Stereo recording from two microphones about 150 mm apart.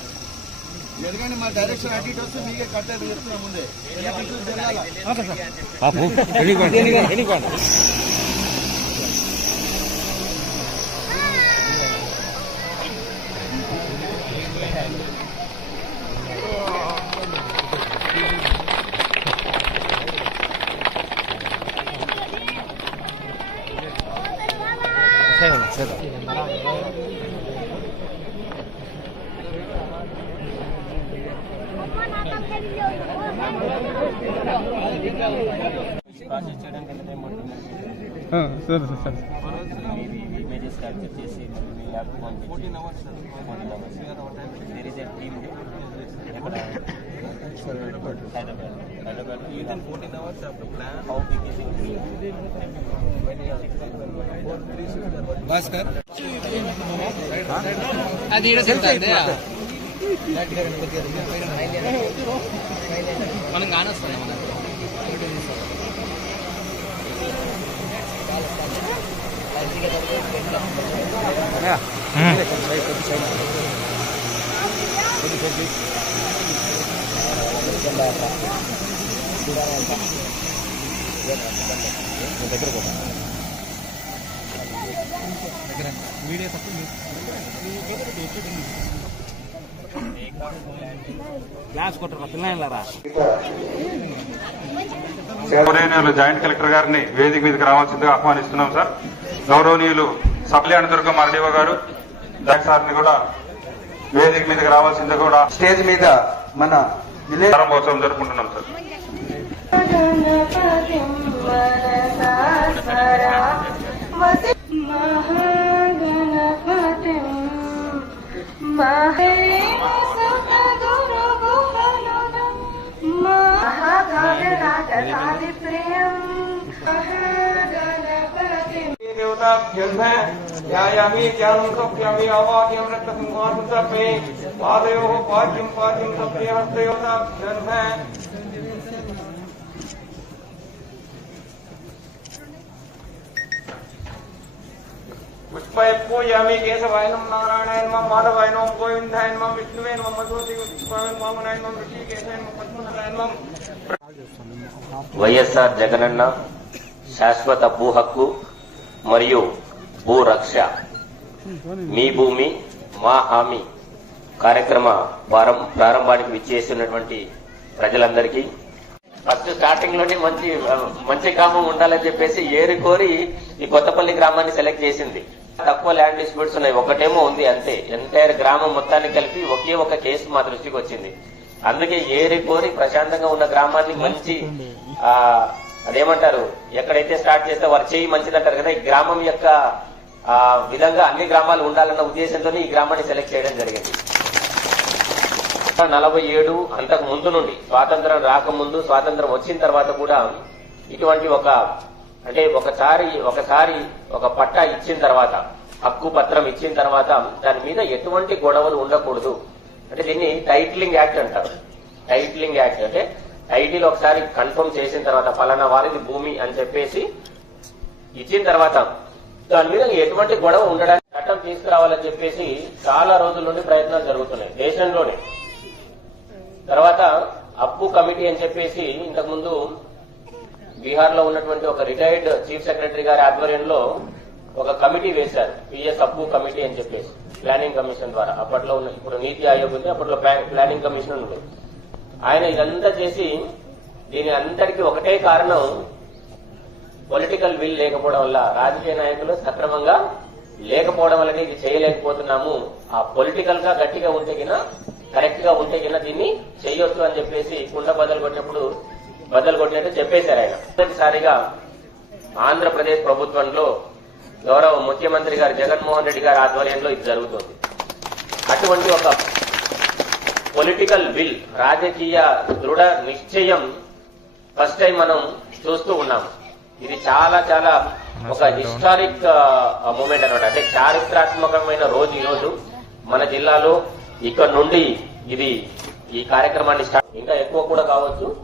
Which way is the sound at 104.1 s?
25° left (ahead or behind).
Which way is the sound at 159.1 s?
25° right (ahead or behind).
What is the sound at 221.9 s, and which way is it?
A man's voice, 40° right (ahead or behind).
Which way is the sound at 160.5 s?
25° right (ahead or behind).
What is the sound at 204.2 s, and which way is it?
A man's voice, 30° right (ahead or behind).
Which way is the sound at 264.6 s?
30° right (ahead or behind).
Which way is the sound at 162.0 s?
25° right (ahead or behind).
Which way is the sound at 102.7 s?
30° left (ahead or behind).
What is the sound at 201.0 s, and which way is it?
A man's voice, 30° right (ahead or behind).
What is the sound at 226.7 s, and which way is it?
A man's voice, 35° right (ahead or behind).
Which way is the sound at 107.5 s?
15° left (ahead or behind).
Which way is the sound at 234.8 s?
40° right (ahead or behind).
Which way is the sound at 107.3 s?
25° left (ahead or behind).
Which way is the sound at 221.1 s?
30° right (ahead or behind).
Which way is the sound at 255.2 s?
35° right (ahead or behind).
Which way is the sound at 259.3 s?
35° right (ahead or behind).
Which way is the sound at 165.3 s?
20° right (ahead or behind).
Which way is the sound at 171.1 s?
30° right (ahead or behind).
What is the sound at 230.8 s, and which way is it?
A man's voice, 30° right (ahead or behind).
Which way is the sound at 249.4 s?
35° right (ahead or behind).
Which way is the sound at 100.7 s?
10° right (ahead or behind).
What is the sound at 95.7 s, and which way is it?
A man's voice, 15° left (ahead or behind).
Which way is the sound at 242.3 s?
35° right (ahead or behind).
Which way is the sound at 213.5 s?
25° right (ahead or behind).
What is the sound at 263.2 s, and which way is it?
A man's voice, 30° right (ahead or behind).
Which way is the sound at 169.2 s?
20° right (ahead or behind).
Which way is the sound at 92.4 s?
25° right (ahead or behind).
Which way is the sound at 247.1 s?
35° right (ahead or behind).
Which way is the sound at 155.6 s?
25° right (ahead or behind).